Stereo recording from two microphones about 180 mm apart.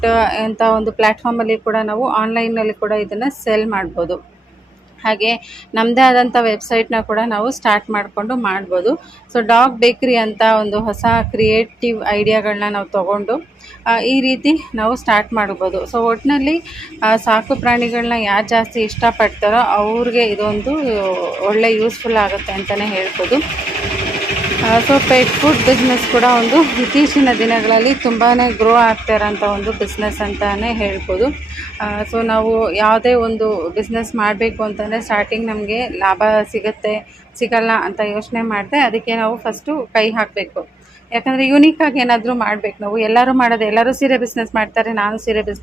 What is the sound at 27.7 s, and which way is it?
Speech, 35° right (ahead or behind).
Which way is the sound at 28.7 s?
Centre (ahead or behind).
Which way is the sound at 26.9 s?
5° right (ahead or behind).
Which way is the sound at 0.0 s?
Centre (ahead or behind).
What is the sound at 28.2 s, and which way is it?
Speech, 20° right (ahead or behind).